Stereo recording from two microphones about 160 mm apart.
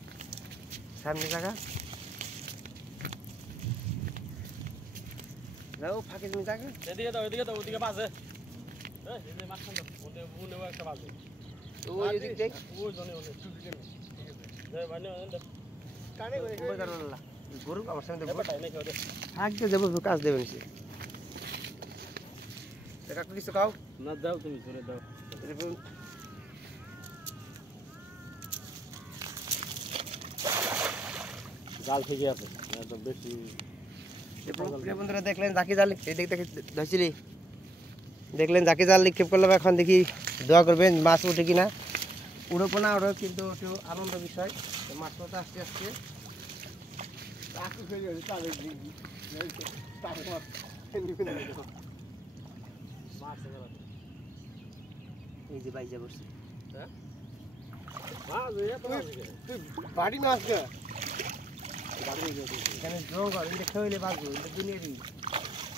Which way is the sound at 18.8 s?
85° right.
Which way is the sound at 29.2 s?
20° right (ahead or behind).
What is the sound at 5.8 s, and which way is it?
Speech, 5° left (ahead or behind).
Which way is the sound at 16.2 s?
5° left (ahead or behind).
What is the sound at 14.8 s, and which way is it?
Speech, 5° left (ahead or behind).